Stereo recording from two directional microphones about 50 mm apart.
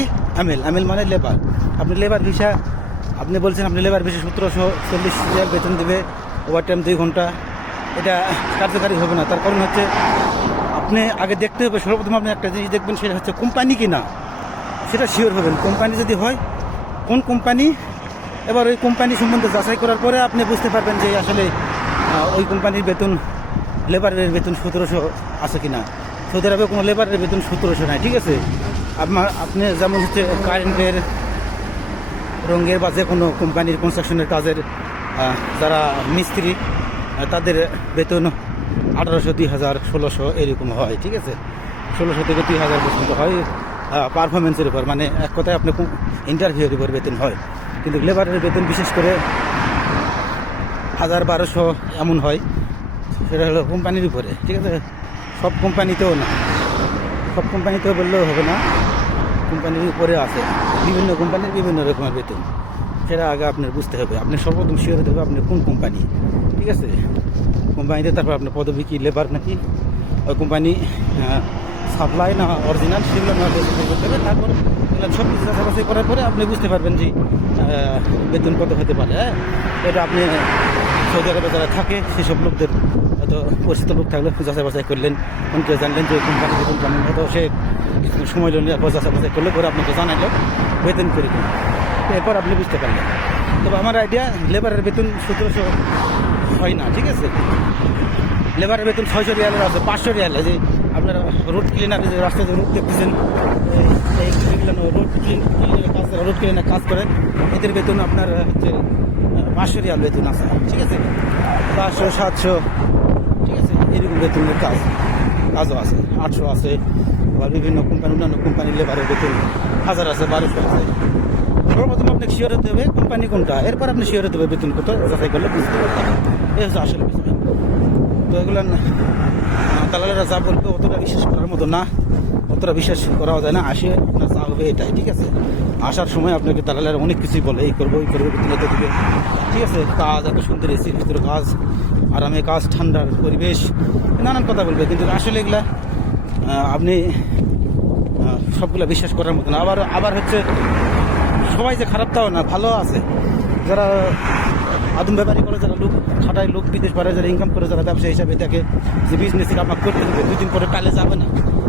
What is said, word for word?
আমেল আমেল মানে লেবার। আপনি লেবার ভিসা, আপনি বলছেন আপনি লেবার ভিসা সতেরোশো চল্লিশ হাজার বেতন দেবে, ওভার টাইম দুই ঘন্টা, এটা কার্যকারী হবে না। তার কারণ হচ্ছে আপনি আগে দেখতে হবে, সর্বপ্রথম আপনি একটা জিনিস দেখবেন, সেটা হচ্ছে কোম্পানি কি না, সেটা শিওর হবেন। কোম্পানি যদি হয়, কোন কোম্পানি, এবার ওই কোম্পানি সম্বন্ধে যাচাই করার পরে আপনি বুঝতে পারবেন যে আসলে ওই কোম্পানির বেতন, লেবারের বেতন সতেরোশো আছে কি না। সৌদি আরবে কোনো লেবারের বেতন সতেরোশো নাই, ঠিক আছে। আপনার আপনি যেমন হচ্ছে কারেন্টের, রঙের বা যে কোনো কোম্পানির কনস্ট্রাকশনের কাজের যারা মিস্ত্রি, তাদের বেতন আঠারোশো দুই হাজার ষোলোশো এরকম হয়, ঠিক আছে। ষোলোশো থেকে দুই হাজার পর্যন্ত হয় পারফরমেন্সের উপর, মানে এক কথায় আপনি ইন্টারভিউয়ের উপর বেতন হয়। কিন্তু লেবারের বেতন বিশেষ করে হাজার বারোশো এমন হয়, সেটা হলো কোম্পানির উপরে, ঠিক আছে। সব কোম্পানিতেও না, সব কোম্পানিতেও বললেও হবে না, কোম্পানির উপরে আছে। বিভিন্ন কোম্পানির বিভিন্ন রকমের বেতন, সেটা আগে আপনার বুঝতে হবে। আপনি সর্বপ্রথম শিওর হতে হবে আপনি কোন কোম্পানি, ঠিক আছে। কোম্পানিতে তারপর আপনার পদবি কি, লেবার নাকি ওই কোম্পানি সাপ্লাই না অরিজিনাল, সেগুলো না করতে হবে। তারপর সব কিছু যাচাই করার পরে আপনি বুঝতে পারবেন যে বেতন কত হতে পারে। হ্যাঁ, এটা আপনি সৌদি আরবে যারা থাকে সেসব লোকদের, হয়তো পরিচিত লোক থাকলে যাচাই বাছাই করলেন, অনেকে জানলেন যে কোম্পানি বেতন কেমন, হয়তো সে সময় জন্য যাচাই বাছাই করলে পরে আপনাকে জানাইল বেতন করে দিন, এরপর আপনি বুঝতে পারলেন। তবে আমার আইডিয়া লেবারের বেতন সতেরোশো হয় না, ঠিক আছে। লেবারের বেতন ছয়শো রিয়ালের আছে, পাঁচশো রিয়াল। যে আপনারা রোড ক্লিনার, যে রাস্তায় যে রোড দেখতেছেন, রোড ক্লিন কাজ রোড ক্লিনার কাজ করে, এদের বেতন আপনার হচ্ছে পাঁচশো রিয়াল বেতন আছে, ঠিক আছে। পাঁচশো সাতশো, ঠিক আছে, এরকম বেতনের কাজ কাজও আছে, আটশো আছে। আবার বিভিন্ন কোম্পানি, অন্যান্য কোম্পানির লেবারের বেতন হাজার আছে, বারোশো আছে। সর্বপ্রথম আপনাকে শিওর হতে হবে কোম্পানি কোনটা, এরপর আপনি শিওর হতে হবে বেতন কত, যাচাই করলে বুঝতে পারবেন। এই হচ্ছে আসলে বিষয়। তো এগুলো দালালেরা যা বলবে অতটা বিশ্বাস করার মতো না, অতটা বিশ্বাস করাও যায় না। আসে আপনার যা হবে এটাই, ঠিক আছে। আসার সময় আপনাকে দালালেরা অনেক কিছুই বলে, এই করবো, এই করবো, বেতন এত দিবে, ঠিক আছে। কাজ এত সুন্দর, এসির ভিতরে কাজ, আরামে কাজ, ঠান্ডার পরিবেশ, নানান কথা বলবে। কিন্তু আসলে এগুলা আপনি সবগুলা বিশ্বাস করার মতো না। আবার আবার হচ্ছে সবাই যে খারাপ তাও না, ভালো আছে। যারা আদম ব্যাপারী করে, যারা লোক খাটায়, লোক বিদেশ পারে, যারা ইনকাম করে, যারা ব্যবসা হিসাবে থাকে, যে বিজনেস আপনার করতে হবে, দুদিন পরে কালে যাবে না।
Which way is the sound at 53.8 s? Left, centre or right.
Left.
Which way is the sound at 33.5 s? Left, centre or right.
Left.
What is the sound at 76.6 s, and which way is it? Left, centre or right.
Speech, left.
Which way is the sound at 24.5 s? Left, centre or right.
Left.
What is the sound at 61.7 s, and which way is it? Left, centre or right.
Speech, left.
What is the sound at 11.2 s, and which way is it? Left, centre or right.
Speech, left.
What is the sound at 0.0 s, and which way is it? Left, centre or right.
Speech, left.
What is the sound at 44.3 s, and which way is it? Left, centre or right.
Speech, left.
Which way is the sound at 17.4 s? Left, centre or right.
Left.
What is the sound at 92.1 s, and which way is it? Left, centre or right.
Speech, left.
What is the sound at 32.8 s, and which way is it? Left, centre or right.
Speech, left.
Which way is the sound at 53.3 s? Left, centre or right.
Left.